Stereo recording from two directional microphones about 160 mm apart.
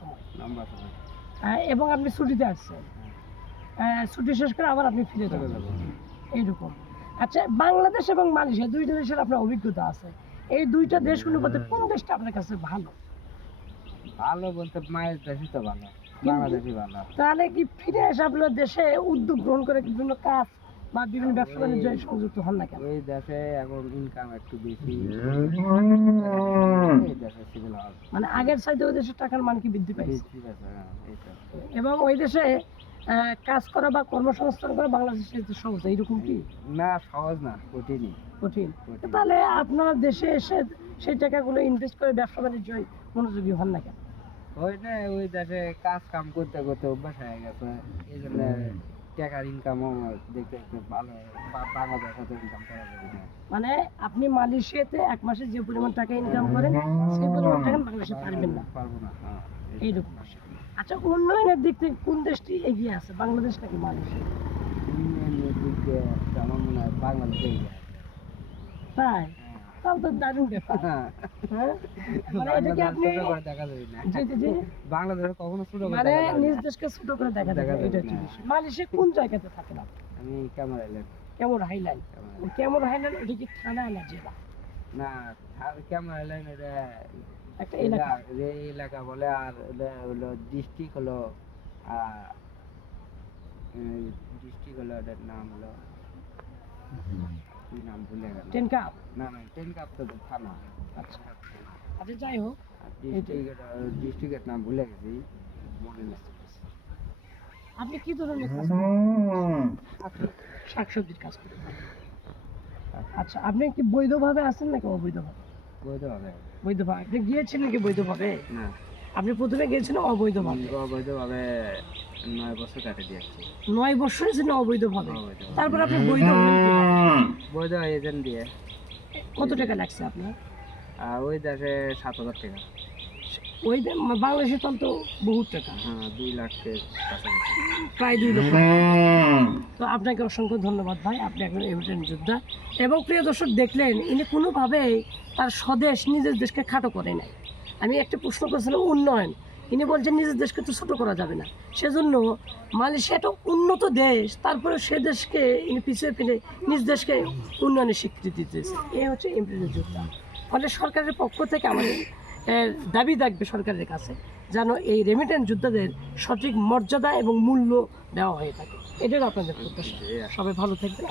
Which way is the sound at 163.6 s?
15° left (ahead or behind).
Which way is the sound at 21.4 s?
25° left (ahead or behind).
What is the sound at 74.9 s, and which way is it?
Speech, 5° right (ahead or behind).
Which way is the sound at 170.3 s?
40° left (ahead or behind).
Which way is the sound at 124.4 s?
10° left (ahead or behind).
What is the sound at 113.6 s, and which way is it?
Speech, 55° left (ahead or behind).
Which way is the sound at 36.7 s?
5° left (ahead or behind).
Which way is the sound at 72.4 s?
20° left (ahead or behind).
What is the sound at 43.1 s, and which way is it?
Speech, 25° left (ahead or behind).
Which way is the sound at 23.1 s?
15° left (ahead or behind).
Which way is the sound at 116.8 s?
75° left (ahead or behind).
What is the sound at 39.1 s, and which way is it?
A man's voice, 25° left (ahead or behind).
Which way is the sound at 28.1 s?
25° left (ahead or behind).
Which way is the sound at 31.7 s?
25° left (ahead or behind).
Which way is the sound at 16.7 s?
30° left (ahead or behind).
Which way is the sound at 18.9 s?
45° left (ahead or behind).